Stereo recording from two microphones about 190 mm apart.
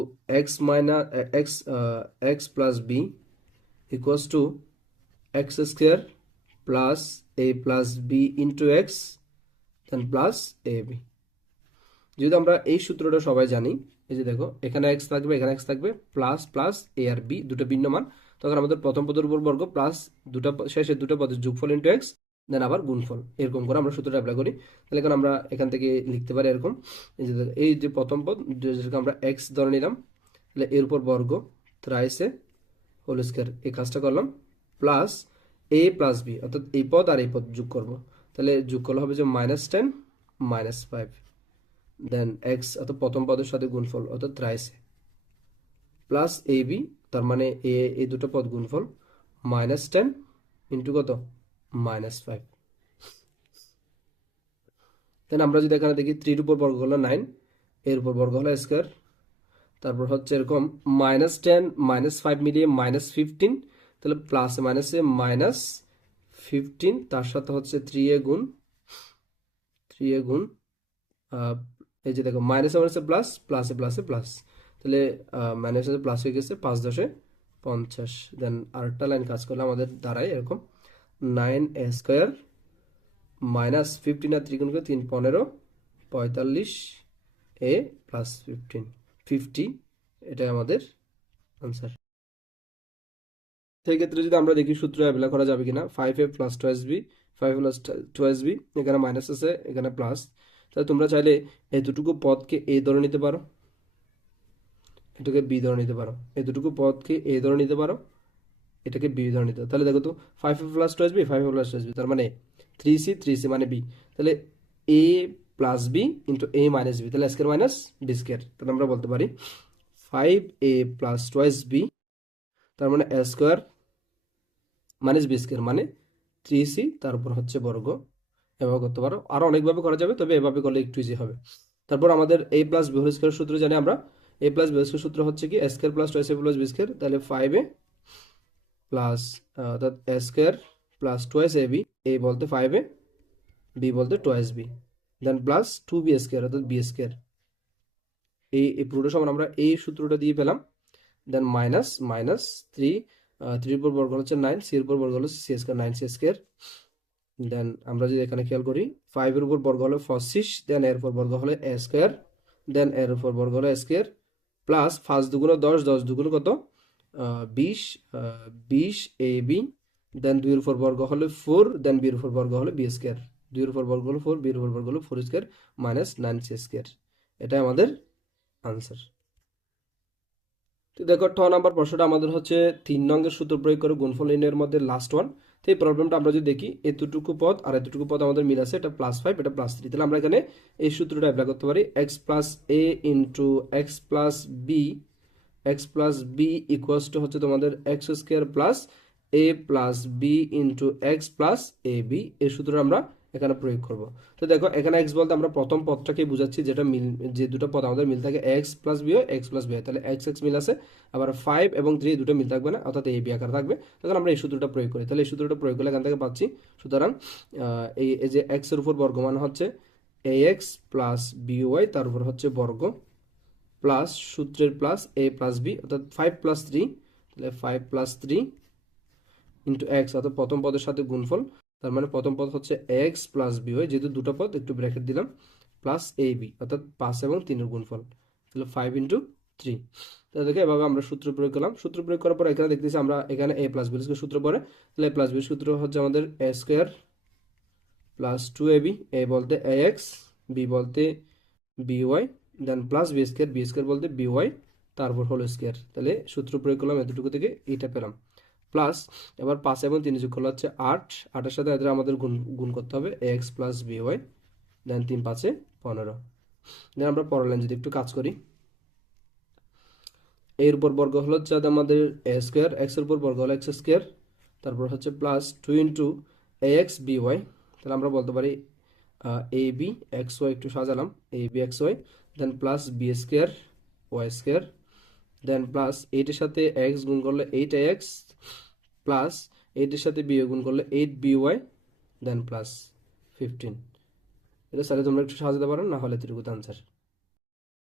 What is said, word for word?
x minus uh, x uh, x plus b equals to x square plus a plus b into x then plus ab. যদি আমরা এই সূত্রটা সবাই জানি, এই যে দেখো এখানে x থাকবে এখানে x থাকবে plus plus a R b দুটো ভিন্ন মান, তখন আমাদের প্রথম পদের উপর বর্গ প্লাস দুটো শেষে দুটো পদের যোগফল ইনটু x দেন আবার গুণফল, এরকম করে আমরা সূত্রটা অ্যাপ্লাই করি। তাহলে এখন আমরা এখান থেকে লিখতে পারি এরকম, এই যে এই যে প্রথম পদ যেটাকে আমরা x ধরে নিলাম, তাহলে এর উপর বর্গ থ্রাইসে হোল স্কয়ার এই কাজটা করলাম প্লাস a প্লাস b অর্থাৎ এই পদ আর এই পদ যোগ করব, তাহলে যোগ করলে হবে যে মাইনাস টেন মাইনাস ফাইভ দেন x অর্থাৎ প্রথম পদের সাথে গুণফল অর্থাৎ থ্রাইসে প্লাস এ বি তার মানে এ এই দুটো পদ গুণফল মাইনাস টেন ইন্টু কত মাইনাস ফাইভ। দেন আমরা যদি এখানে দেখি থ্রির উপর বর্গ হলো নাইন, এর উপর বর্গ হলো স্কোয়ার, তারপর হচ্ছে এরকম মাইনাস টেন মাইনাস ফাইভ মিলিয়ে মাইনাস ফিফটিন, তাহলে প্লাস মাইনাসে মাইনাস ফিফটিন, তার সাথে হচ্ছে থ্রি এ গুণ থ্রি এ গুণ এই যে দেখো মাইনাসে মাইনাসে প্লাস প্লাসে প্লাসে প্লাস, তাহলে মাইনাস সাথে প্লাস হয়ে গেছে পাঁচ দশে পঞ্চাশ। দেন আরেকটা লাইন কাজ করলে আমাদের দাঁড়ায় এরকম নাইন এ স্কোয়ার মাইনাস ফিফটিন আর ত্রিগুণ করে তিন পনেরো পঁয়তাল্লিশ এ প্লাস ফিফটিন ফিফটি, এটাই আমাদের আনসার। সেই ক্ষেত্রে যদি আমরা দেখি সূত্র অ্যাপ্লাই করা যাবে কিনা, ফাইভ এ plus two S B five plus two S B এখানে মাইনাস আছে এখানে প্লাস, তাহলে তোমরা চাইলে এই দুটুকু পদকে এ ধরে নিতে পারো, এটাকে বি ধরে নিতে পারো, এই দুটুকু পদকে এ ধরে নিতে পারো, এটাকে বি ধরে নিতে পারো। তাহলে দেখো তো ফাইভ এ plus two S B five এ প্লাস টু এস বি তার মানে থ্রি সি থ্রি সি মানে বি, তাহলে এ প্লাস বি ইন্টু এ মাইনাস বি, তাহলে স্কয়ার মাইনাস বি স্কয়ার, তাহলে আমরা বলতে পারি ফাইভ এ প্লাস টু এস বি তার মানে এ স্কোয়ার মাইনাস বি স্কোয়ার মানে থ্রি সি তারপর হচ্ছে বর্গ, এভাবে করতে পারো, আরো অনেকভাবে করা যাবে তবে এভাবে করলে একটু ইজি হবে। তারপর আমাদের এ প্লাস বি হোল স্কয়ার সূত্র জানি আমরা, এ প্লাস বি হোল স্কয়ার সূত্র হচ্ছে কি এ square plus two S A plus B square, তাহলে ফাইভ এ প্লাস অর্থাৎ এ square plus two S A B, এ বলতে ফাইভ এ বি বলতে টু এস বি দেন প্লাস টু বি স্কয়ার অর্থাৎ বি স্কয়ার, এই এই পুরোটা সমান আমরা এই সূত্রটা দিয়ে পেলাম, দেন মাইনাস মাইনাস থ্রি থ্রির উপর বর্গ হচ্ছে নাইন, সি এর উপর বর্গ হলো C square nine C square, দেন আমরা যদি এখানে খেয়াল করি ফাইভ এর উপর বর্গ হলো পঁচিশ, দেন এর উপর বর্গ হলো এ স্কয়ার, দেন এর উপর বর্গ হলো স্কয়ার প্লাস পাঁচ দুগুণ দশ দশ দুগুণ কত বিশ বিশ এ বি, দেন দুইয়ের উপর বর্গ হলো ফোর, দেন বির উপর বর্গ হলো বি স্কয়ার, দুইয়ের উপর বর্গ হলো ফোর বির উপর বর্গ হলো four square minus nine C square, এটাই আমাদের আনসার। তো দেখো ঠ নাম্বার প্রশ্নটা আমাদের হচ্ছে তিন নঙ্গের সূত্র প্রয়োগ করে গুণফল নির্ণয়ের মধ্যে লাস্ট ওয়ান। তো এই প্রবলেমটা আমরা যদি দেখি এতটুকু পদ আর এতটুকু পদ আমাদের মিল আছে, এটা প্লাস ফাইভ এটা প্লাস থ্রি, তাহলে আমরা এখানে এই সূত্রটা অ্যাপ্লাই করতে পারি x plus A into x plus B x plus B equals to হচ্ছে তোমাদের x square plus A plus B into x plus A B, এই সূত্রটা আমরা এখানে প্রয়োগ করব। তো দেখো এখানে এক্স বলতে আমরা প্রথম পদটাকে বুঝাচ্ছি যেটা মিল, যে দুটো পদ আমাদের মিল থাকে এক্স প্লাস বি হয় এক্স প্লাস বি হয়, তাহলে এক্স এক্স মিল আছে, আবার ফাইভ এবং থ্রি দুটো মিল থাকবে না অর্থাৎ এ বি আকার থাকবে, তখন আমরা এই সূত্রটা প্রয়োগ করি, তাহলে এই সূত্রটা প্রয়োগ করলে এখান থেকে পাচ্ছি, সুতরাং এই যে এক্স এর উপর বর্গমান হচ্ছে এ এক্স প্লাস বি ওয়াই তার উপর হচ্ছে বর্গ প্লাস সূত্রের প্লাস এ প্লাস বি অর্থাৎ ফাইভ প্লাস থ্রি, তাহলে five plus three into x অর্থাৎ প্রথম পদের সাথে গুণফল, তার মানে প্রথম পদ হচ্ছে এক্স প্লাস বি ওয়াই যেহেতু দুটো পদ একটু ব্র্যাকেট দিলাম প্লাস এ বি অর্থাৎ পাঁচ এবং তিনের গুণফল, তাহলে ফাইভ ইন্টু থ্রি। তাহলে দেখে এভাবে আমরা সূত্র প্রয়োগ করলাম, সূত্র প্রয়োগ করার পর এখানে দেখতেছি আমরা এখানে এ প্লাস বি সূত্র পরে, তাহলে এ প্লাস বি সূত্র হচ্ছে আমাদের এ square plus two A B, এ বলতে এ এক্স বি বলতে বি ওয়াই দেন plus B square B square বলতে বি ওয়াই তারপর হোল স্কোয়ার, তাহলে সূত্র প্রয়োগ করলাম এতটুকু থেকে এইটা পেলাম প্লাস এবার পাঁচ এবং তিন যোগ করলে হচ্ছে আট, আটের সাথে এদের আমাদের গুণ গুণ করতে হবে এক্স প্লাস বি ওয়াই দেন তিন পাঁচে পনেরো, দেন আমরা পরের লাইন যদি একটু কাজ করি এর উপর বর্গ হলো হচ্ছে আমাদের এ স্কোয়ার, এক্স এর উপর বর্গ হলো এক্স স্কোয়ার তারপর হচ্ছে প্লাস টু ইন্টু এ এক্স বি ওয়াই, তাহলে আমরা বলতে পারি এ বি এক্স ওয়াই একটু সাজালাম A B x Y then plus B square Y square then plus এইটের সাথে এক্স গুণ করলে এইট এক্স প্লাস এইটের সাথে বি গুণ করলে এইট বি ওয়াই দেন প্লাস ফিফটিন, এটা সাথে তোমরা একটু সাজাতে পারো না হলে এতটুকু আনসার।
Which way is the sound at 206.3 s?
30° right (ahead or behind).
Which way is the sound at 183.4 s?
35° right (ahead or behind).